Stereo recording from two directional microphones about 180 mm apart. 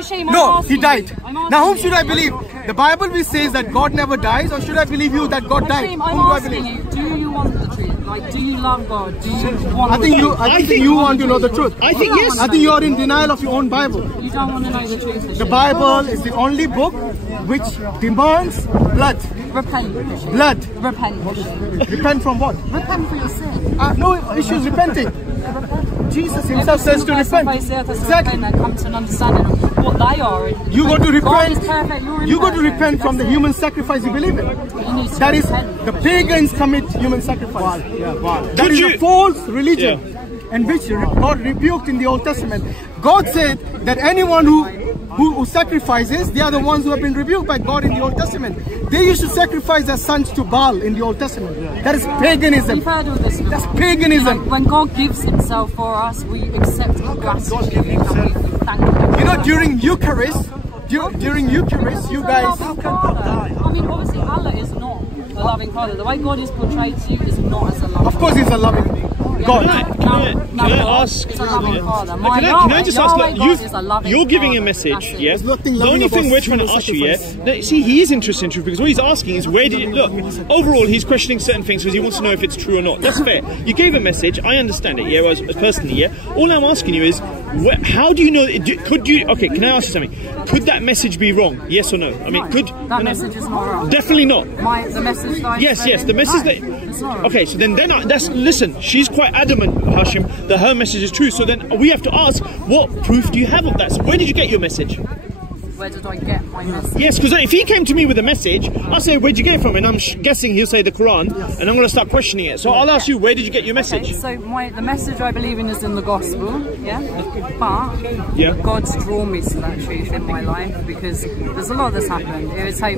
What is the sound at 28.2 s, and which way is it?
Speech, 25° right (ahead or behind).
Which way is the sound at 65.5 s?
25° right (ahead or behind).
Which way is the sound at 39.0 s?
Centre (ahead or behind).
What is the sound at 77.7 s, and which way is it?
Speech, 40° right (ahead or behind).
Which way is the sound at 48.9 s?
10° left (ahead or behind).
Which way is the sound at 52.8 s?
20° right (ahead or behind).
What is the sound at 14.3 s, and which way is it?
Speech, 20° right (ahead or behind).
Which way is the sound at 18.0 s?
5° left (ahead or behind).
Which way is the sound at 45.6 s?
10° left (ahead or behind).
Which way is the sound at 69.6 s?
35° right (ahead or behind).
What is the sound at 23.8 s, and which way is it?
Speech, centre (ahead or behind).